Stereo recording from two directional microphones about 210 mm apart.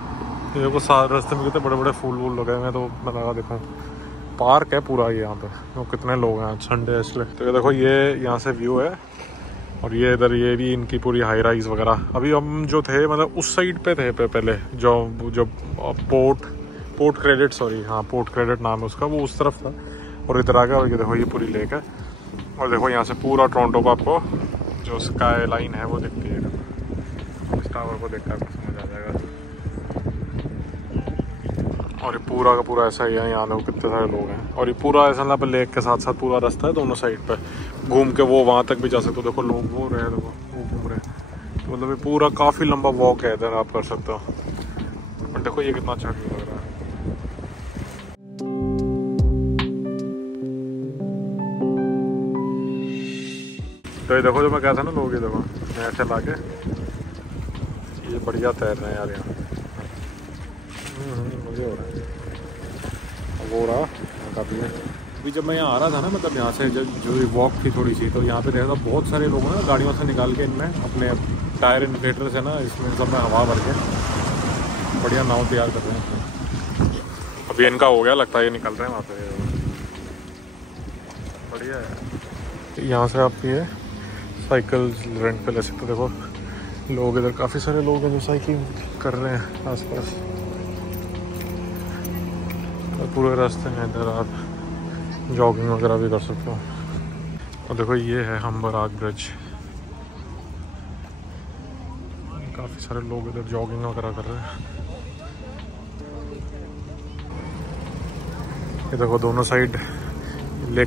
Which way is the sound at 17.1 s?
20° right (ahead or behind).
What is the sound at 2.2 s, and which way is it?
Speech, 10° right (ahead or behind).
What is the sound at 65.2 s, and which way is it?
Speech, 20° right (ahead or behind).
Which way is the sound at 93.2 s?
Centre (ahead or behind).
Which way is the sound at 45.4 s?
5° right (ahead or behind).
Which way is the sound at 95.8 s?
20° right (ahead or behind).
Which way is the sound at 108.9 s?
15° right (ahead or behind).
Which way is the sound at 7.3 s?
Centre (ahead or behind).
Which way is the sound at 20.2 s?
15° right (ahead or behind).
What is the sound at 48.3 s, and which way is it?
Music, centre (ahead or behind).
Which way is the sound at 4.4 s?
20° right (ahead or behind).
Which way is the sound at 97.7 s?
Centre (ahead or behind).